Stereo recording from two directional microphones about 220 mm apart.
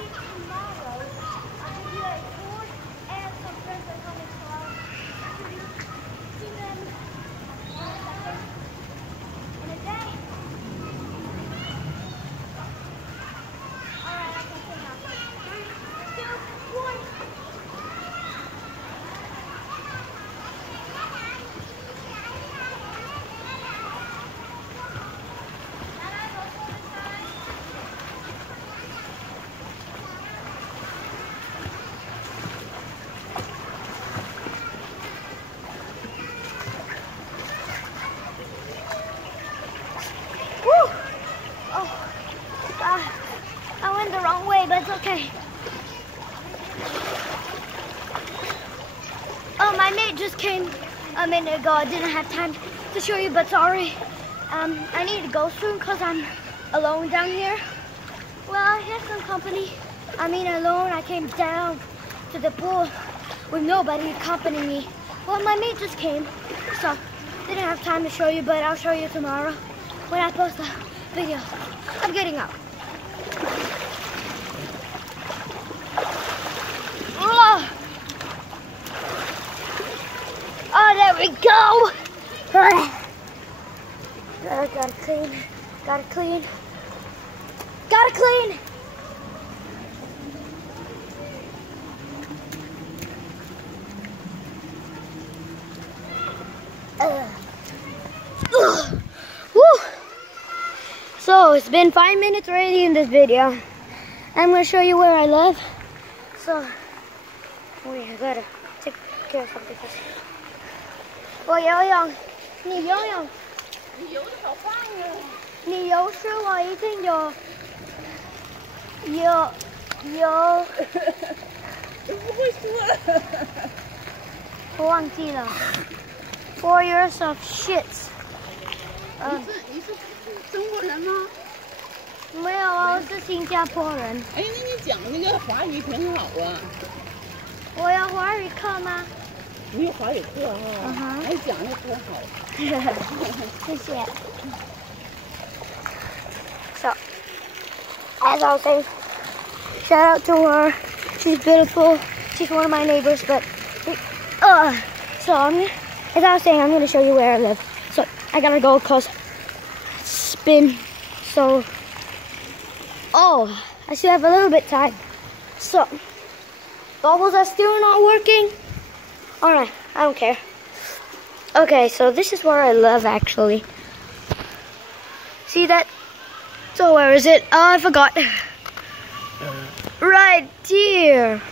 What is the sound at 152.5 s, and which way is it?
Speech, 5° left (ahead or behind).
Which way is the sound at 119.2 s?
5° right (ahead or behind).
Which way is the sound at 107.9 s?
10° left (ahead or behind).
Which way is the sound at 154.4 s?
10° left (ahead or behind).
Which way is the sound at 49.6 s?
Centre (ahead or behind).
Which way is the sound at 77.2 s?
5° right (ahead or behind).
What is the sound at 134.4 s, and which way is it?
Speech, 40° right (ahead or behind).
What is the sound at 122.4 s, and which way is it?
Speech, 40° right (ahead or behind).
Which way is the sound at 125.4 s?
35° right (ahead or behind).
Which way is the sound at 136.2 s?
40° right (ahead or behind).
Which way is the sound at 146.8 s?
Centre (ahead or behind).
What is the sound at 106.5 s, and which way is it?
Speech, 10° left (ahead or behind).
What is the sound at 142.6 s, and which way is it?
Speech, 10° right (ahead or behind).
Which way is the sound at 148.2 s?
5° left (ahead or behind).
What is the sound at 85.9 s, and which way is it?
Speech, 20° right (ahead or behind).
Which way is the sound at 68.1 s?
Centre (ahead or behind).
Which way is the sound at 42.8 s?
10° left (ahead or behind).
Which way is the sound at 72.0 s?
Centre (ahead or behind).